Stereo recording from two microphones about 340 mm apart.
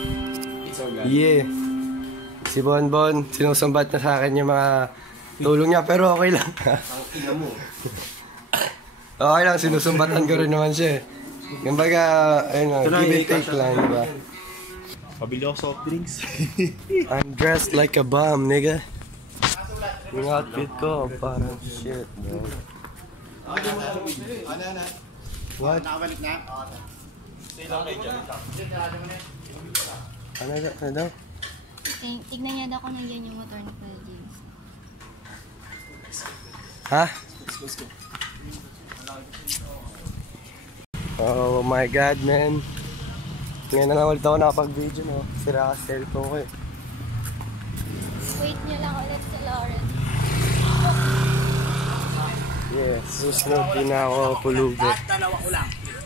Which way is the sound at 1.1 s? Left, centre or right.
Centre.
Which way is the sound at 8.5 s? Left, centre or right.
Right.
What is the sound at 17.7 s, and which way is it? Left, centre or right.
Speech, centre.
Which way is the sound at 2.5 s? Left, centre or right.
Centre.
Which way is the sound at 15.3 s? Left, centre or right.
Centre.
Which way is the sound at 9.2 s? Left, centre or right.
Centre.